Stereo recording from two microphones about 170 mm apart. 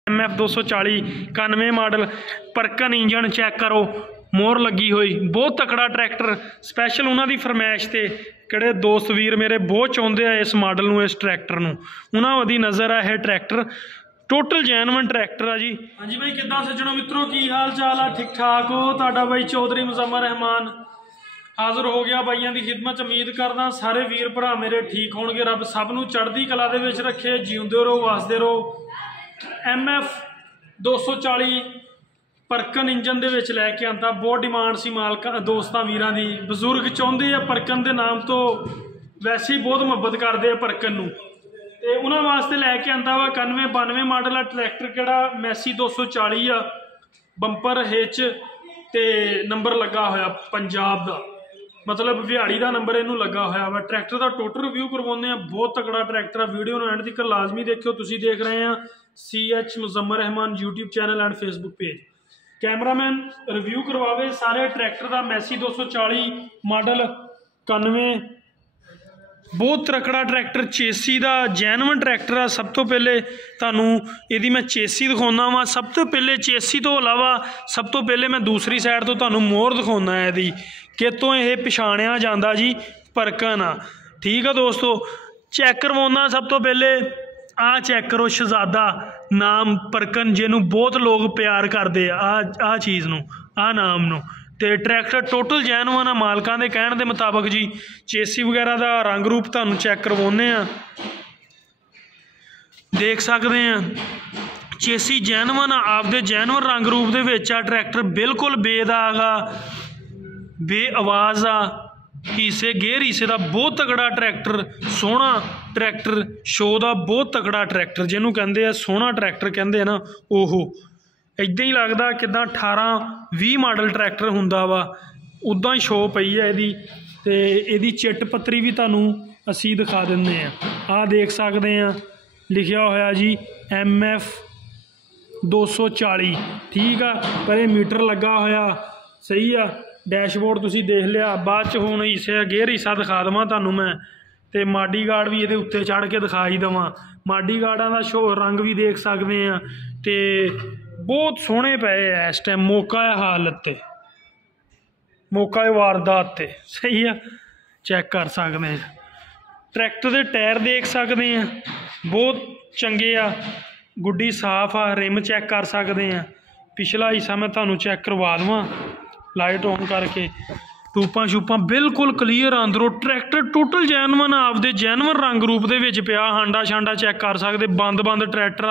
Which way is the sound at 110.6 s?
Centre (ahead or behind).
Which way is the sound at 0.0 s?
5° left (ahead or behind).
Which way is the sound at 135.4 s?
60° right (ahead or behind).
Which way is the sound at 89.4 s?
5° right (ahead or behind).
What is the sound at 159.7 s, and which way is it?
A man's voice, 5° left (ahead or behind).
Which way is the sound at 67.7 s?
35° right (ahead or behind).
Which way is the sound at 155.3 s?
10° left (ahead or behind).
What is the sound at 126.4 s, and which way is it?
A man's voice, 30° right (ahead or behind).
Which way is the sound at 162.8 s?
Centre (ahead or behind).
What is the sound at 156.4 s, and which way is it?
A man's voice, centre (ahead or behind).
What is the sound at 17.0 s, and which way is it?
A man's voice, 5° right (ahead or behind).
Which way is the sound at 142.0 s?
5° left (ahead or behind).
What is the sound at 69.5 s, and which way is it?
A man's voice, 20° right (ahead or behind).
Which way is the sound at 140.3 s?
35° right (ahead or behind).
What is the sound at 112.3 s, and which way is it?
A man's voice, centre (ahead or behind).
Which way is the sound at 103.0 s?
Centre (ahead or behind).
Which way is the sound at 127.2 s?
55° right (ahead or behind).